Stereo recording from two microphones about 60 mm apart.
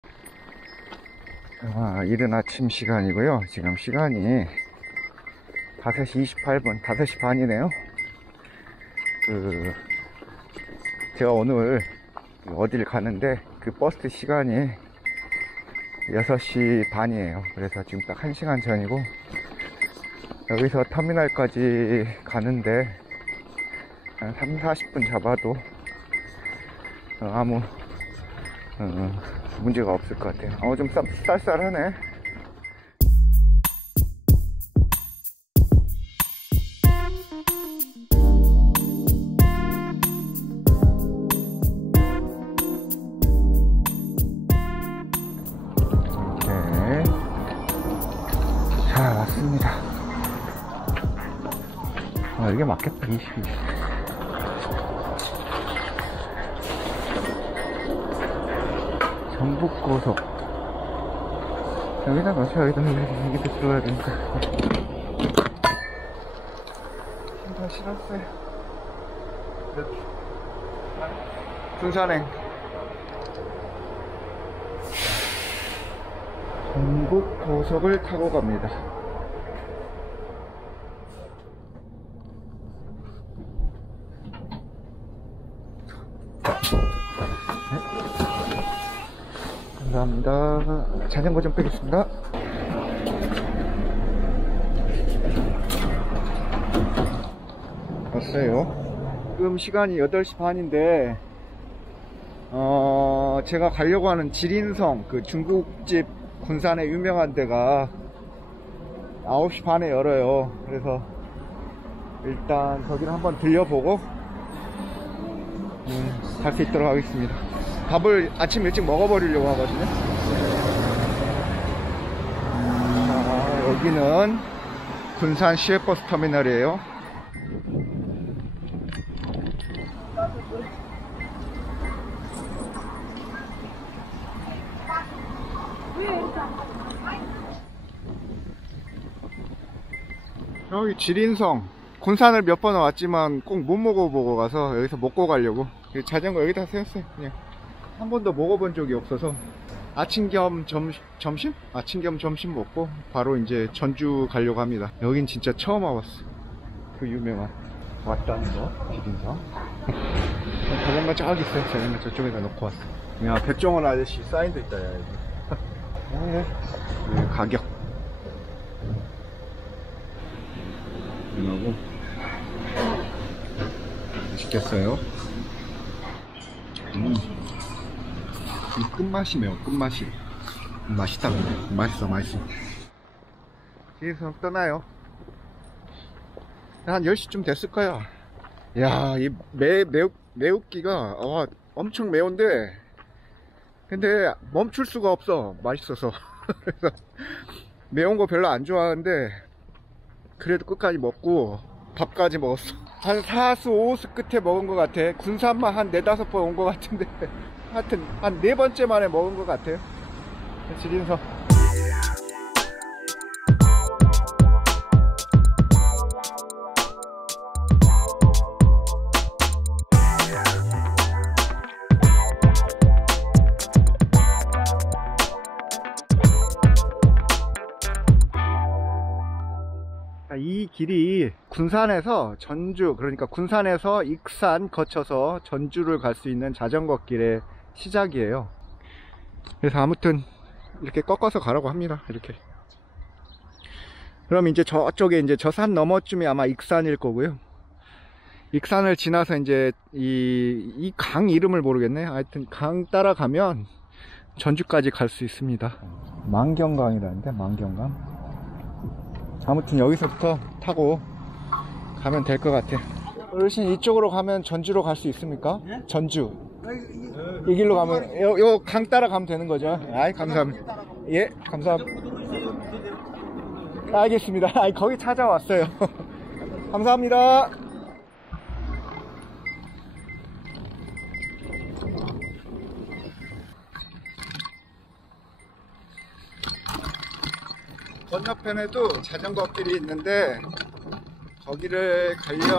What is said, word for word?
아, 이른 아침 시간이고요. 지금 시간이 다섯 시 이십팔 분, 다섯 시 반이네요. 그 제가 오늘 어딜 가는데 그 버스 시간이 여섯 시 반이에요. 그래서 지금 딱 한 시간 전이고, 여기서 터미널까지 가는데 한 삼, 사십 분 잡아도 어, 아무 어, 문제가 없을 것 같아요. 어, 좀 쌀, 쌀쌀하네. 네. 자, 왔습니다. 아, 이게 맞겠다. 이십이. 전북고속. 여기다 넣자. 여기다 여기다 들어야 되니까. 다 실었어요. 이렇게 중산행 전북고속을 타고 갑니다. 감사합니다. 자전거 좀 빼겠습니다. 왔어요. 지금 시간이 여덟 시 반인데 어 제가 가려고 하는 지린성, 그 중국집 군산에 유명한 데가 아홉 시 반에 열어요. 그래서 일단 거기를 한번 들려보고 음, 갈 수 있도록 하겠습니다. 밥을 아침 일찍 먹어버리려고 하거든요. 자, 여기는 군산 시외버스 터미널이에요. 여기 지린성, 군산을 몇 번 왔지만 꼭 못 먹어보고 가서 여기서 먹고 가려고 자전거 여기다 세웠어요. 그냥 한 번도 먹어본 적이 없어서 아침 겸 점, 점심? 아침 겸 점심 먹고 바로 이제 전주 가려고 합니다. 여긴 진짜 처음 와봤어. 그 유명한 왔다는 거, 지린성. 자전거 저기 있어요. 자전거 저쪽에다 놓고 왔어. 야, 백종원 아저씨 사인도 있다. 야, 여기. 네. 네, 가격 하고 시켰어요. 음. 이 끝맛이 매워. 끝맛이 맛있다. 근데 맛있어 맛있어. 지금 떠나요. 한 열 시쯤 됐을 거야. 야, 이 매, 매우, 매우기가 와, 엄청 매운데 근데 멈출 수가 없어. 맛있어서. 그래서 매운 거 별로 안 좋아하는데 그래도 끝까지 먹고 밥까지 먹었어. 한 사 수 오 수 끝에 먹은 것 같아. 군산만 한 네다섯 번 온 것 같은데 하여튼 한 네 번째 만에 먹은 것 같아요. 지린성. 이 길이 군산에서 전주, 그러니까 군산에서 익산 거쳐서 전주를 갈 수 있는 자전거 길의 시작이에요. 그래서 아무튼 이렇게 꺾어서 가라고 합니다. 이렇게. 그럼 이제 저쪽에 이제 저 산 너머쯤이 아마 익산일 거고요. 익산을 지나서 이제 이, 이 강 이름을 모르겠네. 하여튼 강 따라가면 전주까지 갈 수 있습니다. 만경강이라는데, 만경강. 아무튼 여기서부터 타고 가면 될 것 같아요. 어르신, 이쪽으로 가면 전주로 갈 수 있습니까? 네? 전주. 이 길로 가면 요, 요 강 따라 가면 되는 거죠? 아이, 감사합니다. 예, 감사합니다. 알겠습니다. 아이, 거기 찾아왔어요. 감사합니다. 건너편에도 자전거 길이 있는데 거기를 가려면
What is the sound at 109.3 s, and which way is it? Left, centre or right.
Speech, right.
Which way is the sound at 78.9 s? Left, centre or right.
Right.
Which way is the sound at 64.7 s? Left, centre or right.
Centre.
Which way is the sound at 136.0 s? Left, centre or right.
Right.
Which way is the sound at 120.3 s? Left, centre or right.
Right.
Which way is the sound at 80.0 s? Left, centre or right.
Right.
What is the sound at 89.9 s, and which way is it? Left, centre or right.
Music, centre.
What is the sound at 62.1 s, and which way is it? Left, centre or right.
Speech, right.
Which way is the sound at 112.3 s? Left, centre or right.
Right.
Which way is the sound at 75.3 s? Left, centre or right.
Right.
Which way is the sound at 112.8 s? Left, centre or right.
Right.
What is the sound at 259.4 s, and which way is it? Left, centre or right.
Speech, left.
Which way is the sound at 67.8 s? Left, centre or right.
Right.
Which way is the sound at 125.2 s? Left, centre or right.
Centre.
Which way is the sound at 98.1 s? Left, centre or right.
Centre.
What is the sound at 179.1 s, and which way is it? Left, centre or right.
Speech, centre.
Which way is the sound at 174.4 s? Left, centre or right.
Centre.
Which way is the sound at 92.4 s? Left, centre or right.
Right.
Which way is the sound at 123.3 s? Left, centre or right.
Right.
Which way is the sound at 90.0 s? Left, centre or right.
Right.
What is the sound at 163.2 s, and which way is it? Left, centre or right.
Speech, centre.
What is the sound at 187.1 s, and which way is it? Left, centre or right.
Speech, centre.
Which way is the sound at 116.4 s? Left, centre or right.
Right.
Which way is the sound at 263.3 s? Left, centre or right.
Left.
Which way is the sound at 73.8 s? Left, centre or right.
Right.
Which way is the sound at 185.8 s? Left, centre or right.
Right.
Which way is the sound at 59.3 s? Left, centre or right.
Centre.